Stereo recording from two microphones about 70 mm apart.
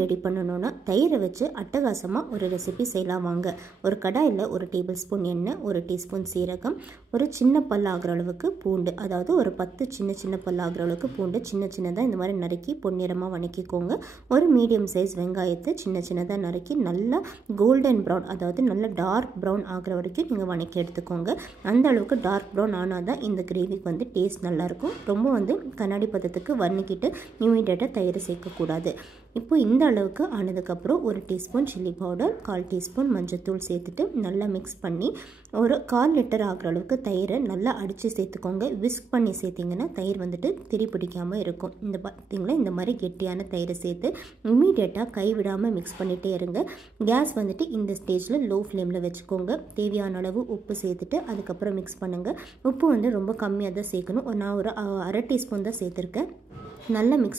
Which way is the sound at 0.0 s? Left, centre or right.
Right.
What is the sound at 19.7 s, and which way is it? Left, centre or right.
A woman's voice, right.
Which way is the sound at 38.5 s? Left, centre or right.
Right.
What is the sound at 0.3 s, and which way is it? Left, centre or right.
A woman's voice, right.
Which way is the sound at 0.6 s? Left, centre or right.
Right.